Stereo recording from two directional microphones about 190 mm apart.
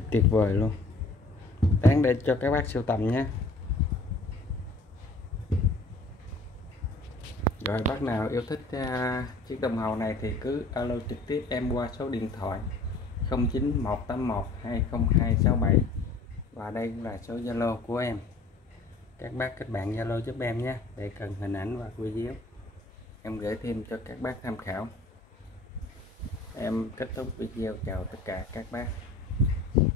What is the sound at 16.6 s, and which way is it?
Speech, 15° left (ahead or behind).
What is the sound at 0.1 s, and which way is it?
Speech, 10° left (ahead or behind).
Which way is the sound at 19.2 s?
15° left (ahead or behind).